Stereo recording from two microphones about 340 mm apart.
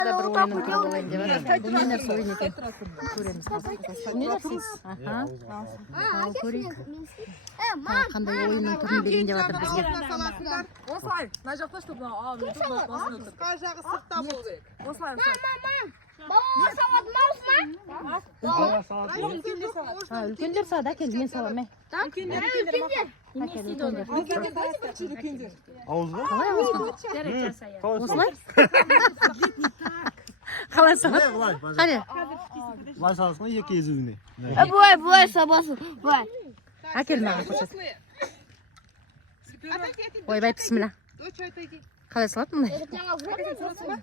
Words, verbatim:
Добровольно проволонді. Буміне совійники. Курін сказати. Ага. Курік. Қандай ойынның түрін дегенде батыр бізге. Осылай. Мына жақта что мына басын отыр. Қай жағы сыртта болу керек. Осылай. Балалар салады ма осылай? Үлкендер салады, әкел, мен салам. Үлкендер, үлкендер. Үлкендер. Ауызға? Қалай ауызға? Осылай? Қалай салады? Қалай? Бұлай саласың, екі езуіне. Бұлай, бұлай сабасың. Бұлай. Әкел маған қошат. Ойбай, бісмілла. Қалай салады мұндай?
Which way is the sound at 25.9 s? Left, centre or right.
Centre.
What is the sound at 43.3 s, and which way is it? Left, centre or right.
Speech, right.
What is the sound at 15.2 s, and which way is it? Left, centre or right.
Speech, right.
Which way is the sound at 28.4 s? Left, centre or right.
Right.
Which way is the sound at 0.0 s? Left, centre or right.
Centre.